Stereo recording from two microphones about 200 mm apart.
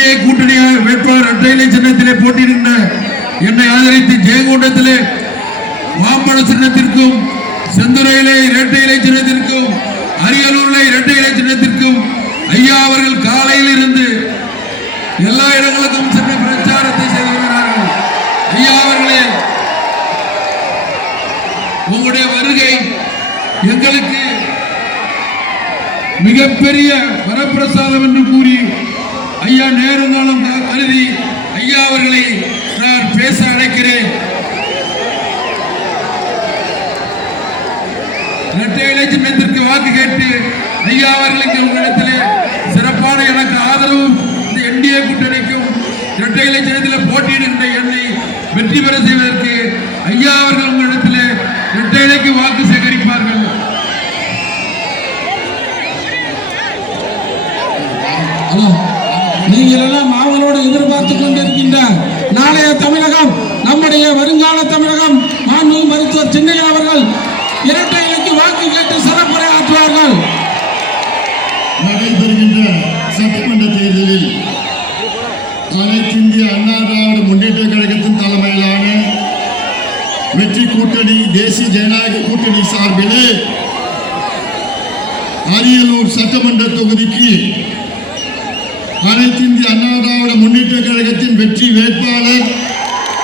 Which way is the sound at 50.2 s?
60° left (ahead or behind).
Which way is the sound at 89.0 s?
55° left (ahead or behind).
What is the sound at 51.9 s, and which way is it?
A man's voice, 60° left (ahead or behind).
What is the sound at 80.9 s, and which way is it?
A man's voice, 55° left (ahead or behind).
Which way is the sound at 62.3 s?
55° left (ahead or behind).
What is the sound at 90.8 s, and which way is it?
A man's voice, 55° left (ahead or behind).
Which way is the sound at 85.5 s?
55° left (ahead or behind).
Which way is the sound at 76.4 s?
55° left (ahead or behind).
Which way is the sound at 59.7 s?
55° left (ahead or behind).